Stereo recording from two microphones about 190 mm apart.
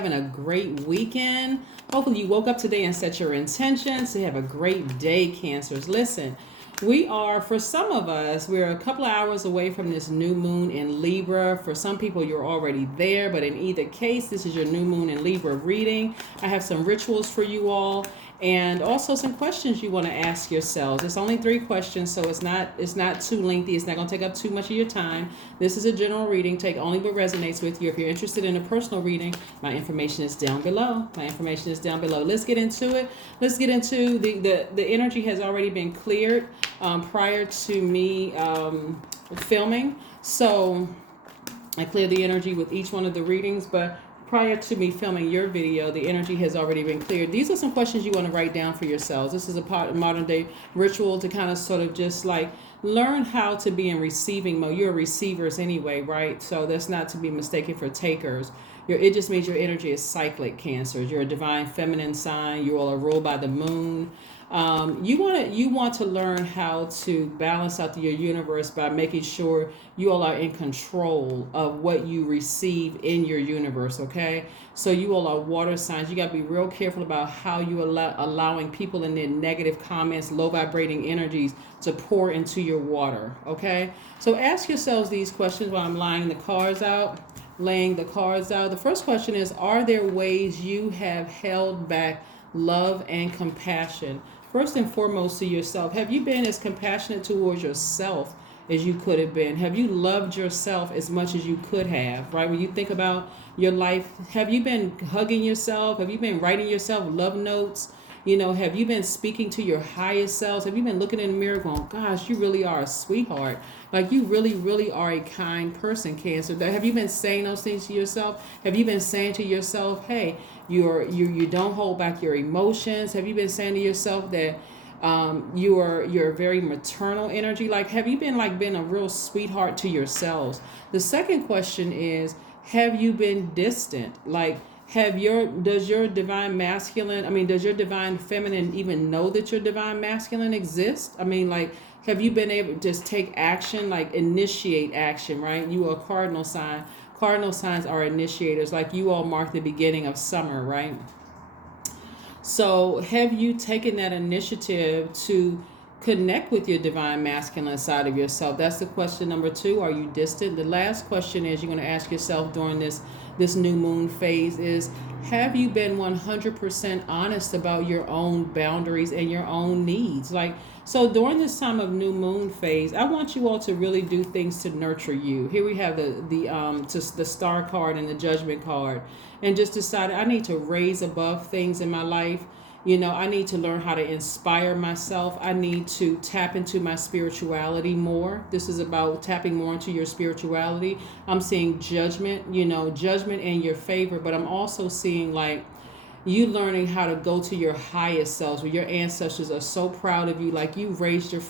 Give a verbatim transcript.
having a great weekend. Hopefully you woke up today and set your intentions to have a great day, Cancers. Listen, we are, for some of us, we're a couple of hours away from this new moon in Libra. For some people, you're already there, but in either case, this is your new moon in Libra reading. I have some rituals for you all, and also some questions you want to ask yourselves. It's only three questions, so it's not it's not too lengthy. It's not going to take up too much of your time. This is a general reading. Take only what resonates with you. If you're interested in a personal reading, my information is down below. My information is down below. Let's get into it. Let's get into the the, the energy has already been cleared um, prior to me um, filming. So I clear the energy with each one of the readings, but prior to me filming your video, the energy has already been cleared. These are some questions you want to write down for yourselves. This is a part of modern day ritual to kind of sort of just like learn how to be in receiving mode. You're receivers anyway, right? So that's not to be mistaken for takers. Your, it just means your energy is cyclic, Cancers. You're a divine feminine sign. You all are ruled by the moon. Um, you want to you want to learn how to balance out your universe by making sure you all are in control of what you receive in your universe, okay? So you all are water signs. You got to be real careful about how you allow allowing people in their negative comments, low vibrating energies to pour into your water, okay? So ask yourselves these questions while I'm laying the cards out. laying the cards out. The first question is, are there ways you have held back love and compassion? First and foremost to yourself. Have you been as compassionate towards yourself as you could have been? Have you loved yourself as much as you could have, right? When you think about your life, have you been hugging yourself? Have you been writing yourself love notes? You know, have you been speaking to your highest selves? Have you been looking in the mirror going, gosh, you really are a sweetheart. Like you really, really are a kind person, Cancer. Have you been saying those things to yourself? Have you been saying to yourself, hey, you're, you you don't hold back your emotions? Have you been saying to yourself that um, you are you're a very maternal energy? Like, have you been like been a real sweetheart to yourselves? The second question is, have you been distant? Like, Have your does your divine masculine, I mean, does your divine feminine even know that your divine masculine exists? I mean, like, have you been able to just take action, like initiate action, right? You are a cardinal sign. Cardinal signs are initiators, like you all mark the beginning of summer, right? So have you taken that initiative to connect with your divine masculine side of yourself? That's the question number two. Are you distant? The last question is you're going to ask yourself during this this new moon phase is, have you been one hundred percent honest about your own boundaries and your own needs? Like, so during this time of new moon phase, I want you all to really do things to nurture you. Here we have the the um just the star card and the judgment card, and just decided I need to raise above things in my life. You know, I need to learn how to inspire myself. I need to tap into my spirituality more. This is about tapping more into your spirituality. I'm seeing judgment, you know, judgment in your favor, but I'm also seeing like you learning how to go to your highest selves, where your ancestors are so proud of you, like you raised your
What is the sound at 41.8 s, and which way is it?
Speech, 35° right (ahead or behind).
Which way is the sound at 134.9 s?
35° right (ahead or behind).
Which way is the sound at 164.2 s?
40° right (ahead or behind).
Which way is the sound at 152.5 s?
35° right (ahead or behind).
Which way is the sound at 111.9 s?
40° right (ahead or behind).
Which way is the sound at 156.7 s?
35° right (ahead or behind).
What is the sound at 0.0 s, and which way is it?
Speech, 30° right (ahead or behind).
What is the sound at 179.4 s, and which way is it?
Speech, 35° right (ahead or behind).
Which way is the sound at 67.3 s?
35° right (ahead or behind).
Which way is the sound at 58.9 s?
35° right (ahead or behind).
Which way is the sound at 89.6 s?
40° right (ahead or behind).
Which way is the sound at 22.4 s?
35° right (ahead or behind).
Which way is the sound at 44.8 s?
40° right (ahead or behind).